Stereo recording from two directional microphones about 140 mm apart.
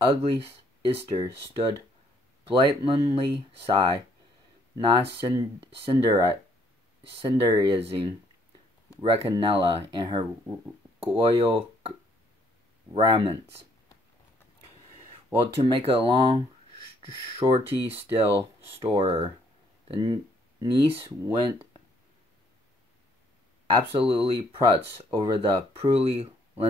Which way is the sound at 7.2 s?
40° right (ahead or behind).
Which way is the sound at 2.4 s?
40° right (ahead or behind).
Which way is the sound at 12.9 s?
40° right (ahead or behind).